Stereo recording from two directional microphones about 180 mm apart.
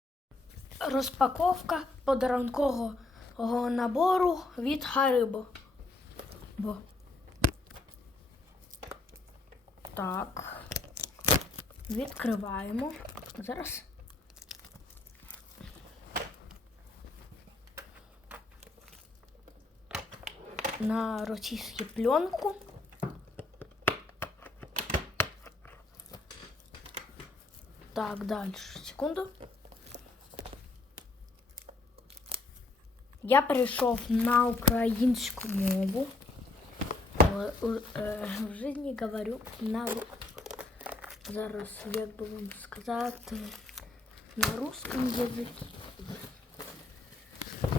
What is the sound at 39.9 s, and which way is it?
Crumpling, 5° right (ahead or behind).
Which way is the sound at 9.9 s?
15° left (ahead or behind).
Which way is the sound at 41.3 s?
10° left (ahead or behind).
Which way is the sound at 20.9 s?
Centre (ahead or behind).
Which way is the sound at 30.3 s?
25° right (ahead or behind).